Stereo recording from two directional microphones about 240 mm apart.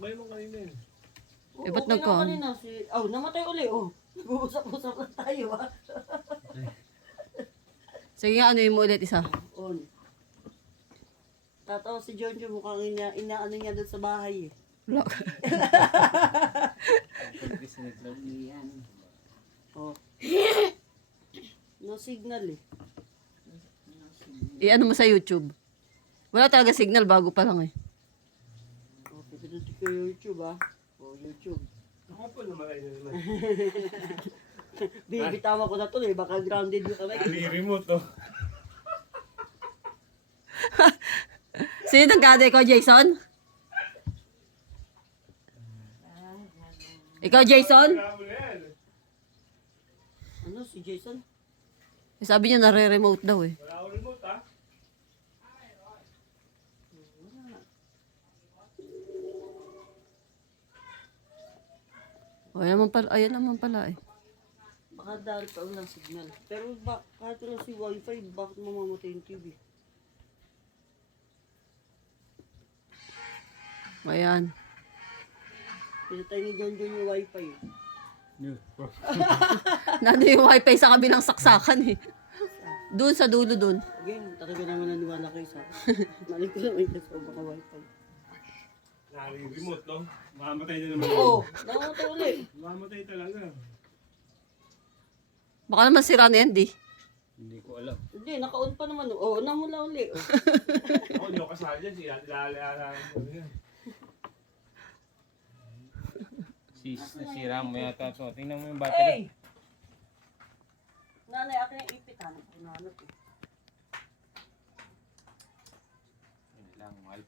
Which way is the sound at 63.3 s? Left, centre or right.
Right.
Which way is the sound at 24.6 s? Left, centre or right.
Right.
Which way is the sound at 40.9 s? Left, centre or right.
Right.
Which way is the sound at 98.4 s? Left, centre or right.
Centre.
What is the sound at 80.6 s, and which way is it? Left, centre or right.
A woman's voice, right.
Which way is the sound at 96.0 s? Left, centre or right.
Right.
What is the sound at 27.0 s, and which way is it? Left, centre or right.
A woman's voice, right.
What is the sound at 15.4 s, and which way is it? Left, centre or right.
Speech, right.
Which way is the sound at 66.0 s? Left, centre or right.
Centre.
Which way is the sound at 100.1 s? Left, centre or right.
Right.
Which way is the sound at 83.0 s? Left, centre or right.
Right.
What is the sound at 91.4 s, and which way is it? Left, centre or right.
A woman's voice, right.